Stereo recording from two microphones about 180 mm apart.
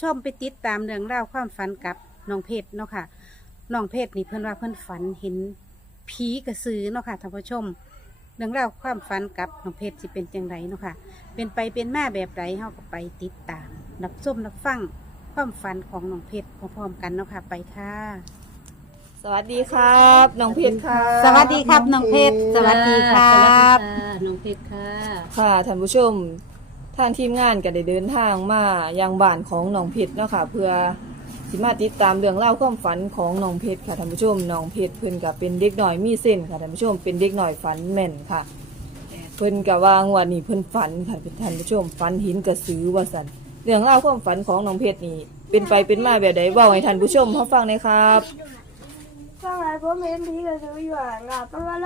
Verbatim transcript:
ชมไปติดตามเรื่องราวความฝันกับน้องเพชรเนาะค่ะน้องเพชรนี่เพิ่นว่าเพิ่นฝันเห็นผีกระสือเนาะค่ะท่านผู้ชมเรื่องราวความฝันกับน้องเพชรสิเป็นจังไรเนาะค่ะเป็นไปเป็นมาแบบไรเฮาก็ไปติดตามรับชมรับฟังความฝันของน้องเพชรพร้อมๆกันเนาะค่ะไปค่ะสวัสดีครับน้องเพชรค่ะสวัสดีครับน้องเพชรสวัสดีครับน้องเพชรค่ะค่ะท่านผู้ชมทางทีมงานก็ได้เดินทางมายังบ้านของน้องเพชรเนาะค่ะเพื่อสิมาติดตามเรื่องเล่าความฝันของน้องเพชรค่ะท่านผู้ชมน้องเพชรเพิ่นก็เป็นเด็กน้อยมีเส้นค่ะท่านผู้ชมเป็นเด็กน้อยฝันแม่นค่ะเพิ่นก็ว่างวดนี้เพิ่นฝันค่ะเป็นท่านผู้ชมฝันเห็นกระสือว่าซั่นเรื่องเล่าความฝันของน้องเพชรนี่เป็นไปเป็นมาแบบใดเว้าให้ท่านผู้ชมเฮาฟังหน่อยครับก็หลายผมเห็นผีกระสืออยู่อ่ะครับ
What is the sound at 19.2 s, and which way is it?
A woman's voice, 35° right (ahead or behind).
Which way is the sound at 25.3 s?
35° right (ahead or behind).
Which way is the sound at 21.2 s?
25° left (ahead or behind).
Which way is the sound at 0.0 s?
5° left (ahead or behind).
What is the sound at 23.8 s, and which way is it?
Speech, 60° right (ahead or behind).